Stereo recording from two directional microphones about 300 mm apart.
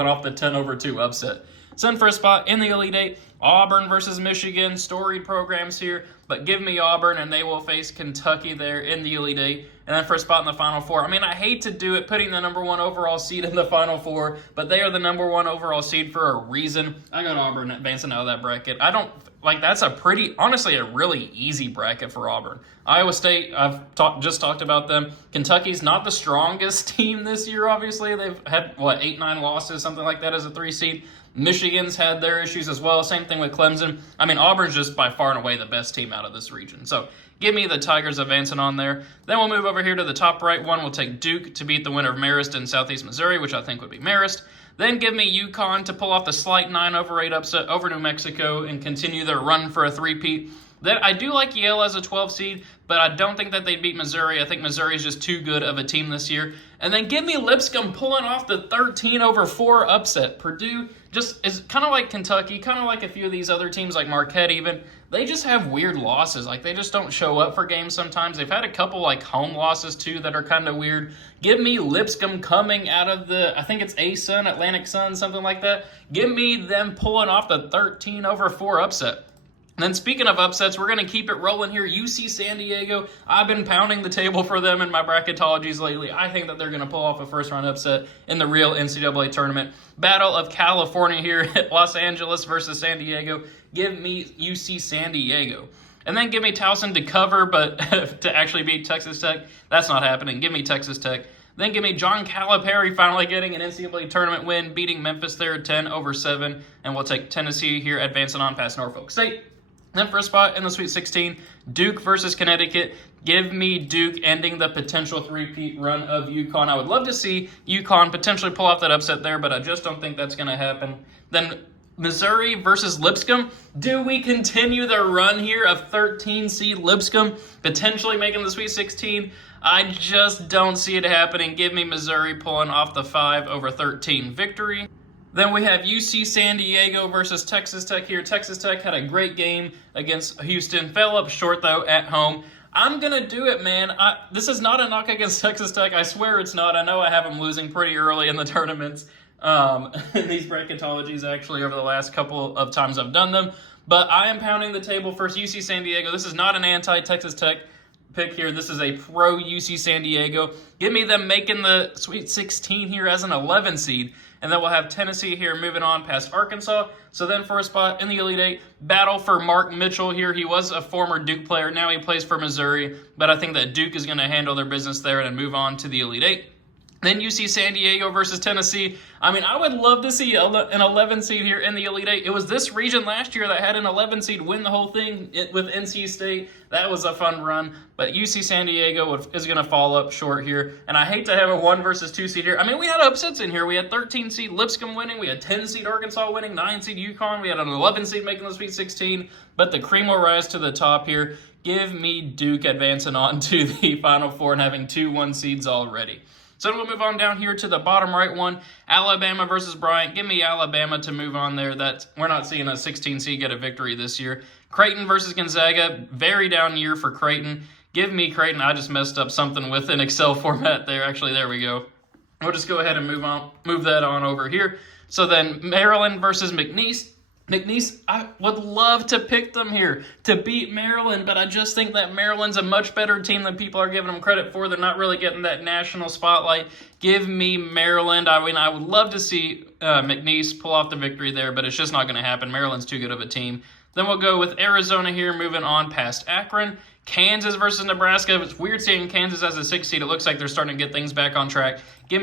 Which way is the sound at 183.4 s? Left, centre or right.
Centre.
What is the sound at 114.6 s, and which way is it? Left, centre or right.
A man's voice, centre.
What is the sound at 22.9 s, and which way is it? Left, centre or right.
A man's voice, centre.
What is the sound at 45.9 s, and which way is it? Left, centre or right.
Speech, centre.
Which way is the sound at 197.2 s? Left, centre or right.
Centre.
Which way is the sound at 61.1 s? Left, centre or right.
Centre.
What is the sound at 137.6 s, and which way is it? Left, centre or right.
Speech, centre.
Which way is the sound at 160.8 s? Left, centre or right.
Centre.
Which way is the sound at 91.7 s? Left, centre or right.
Centre.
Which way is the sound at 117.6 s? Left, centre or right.
Centre.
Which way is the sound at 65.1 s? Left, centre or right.
Centre.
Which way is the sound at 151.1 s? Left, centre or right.
Right.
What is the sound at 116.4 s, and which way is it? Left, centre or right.
A man's voice, centre.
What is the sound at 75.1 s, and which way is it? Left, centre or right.
Speech, centre.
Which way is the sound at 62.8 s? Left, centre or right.
Right.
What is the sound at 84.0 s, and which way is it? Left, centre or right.
Speech, centre.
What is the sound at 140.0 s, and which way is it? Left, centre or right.
Speech, centre.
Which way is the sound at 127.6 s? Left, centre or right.
Centre.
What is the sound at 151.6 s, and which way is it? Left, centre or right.
Speech, centre.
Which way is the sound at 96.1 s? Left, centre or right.
Centre.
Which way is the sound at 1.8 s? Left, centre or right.
Right.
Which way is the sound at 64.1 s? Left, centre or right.
Centre.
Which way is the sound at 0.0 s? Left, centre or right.
Centre.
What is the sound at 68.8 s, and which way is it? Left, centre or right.
Speech, centre.